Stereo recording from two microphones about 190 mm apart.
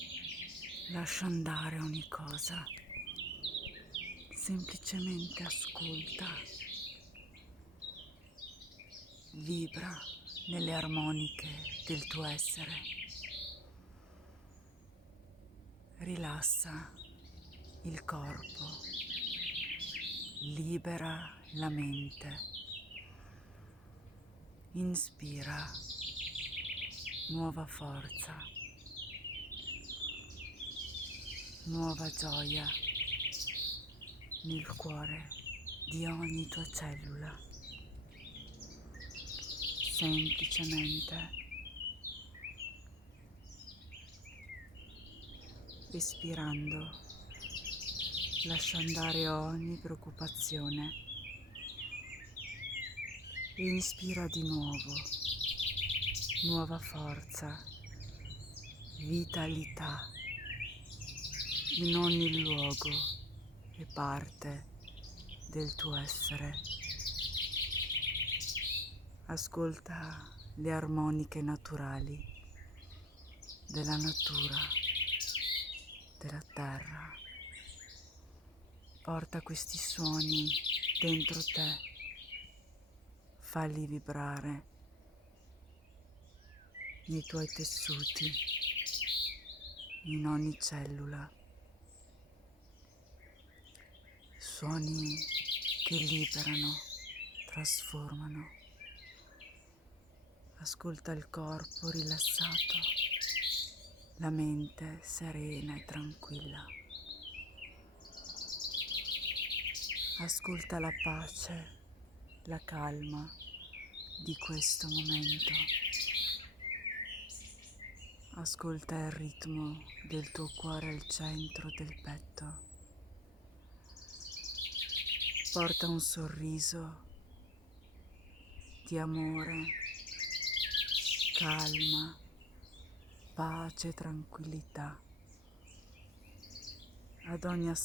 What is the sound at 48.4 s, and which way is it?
Speech, centre (ahead or behind).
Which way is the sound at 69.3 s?
Centre (ahead or behind).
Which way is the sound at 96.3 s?
5° right (ahead or behind).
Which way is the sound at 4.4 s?
5° right (ahead or behind).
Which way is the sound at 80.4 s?
25° left (ahead or behind).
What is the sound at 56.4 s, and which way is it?
Speech, centre (ahead or behind).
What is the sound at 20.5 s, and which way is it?
Speech, 5° left (ahead or behind).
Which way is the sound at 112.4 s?
15° right (ahead or behind).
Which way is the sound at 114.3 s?
Centre (ahead or behind).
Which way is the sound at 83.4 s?
Centre (ahead or behind).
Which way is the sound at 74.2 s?
5° right (ahead or behind).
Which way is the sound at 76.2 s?
Centre (ahead or behind).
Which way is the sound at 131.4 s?
Centre (ahead or behind).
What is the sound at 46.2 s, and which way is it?
Speech, centre (ahead or behind).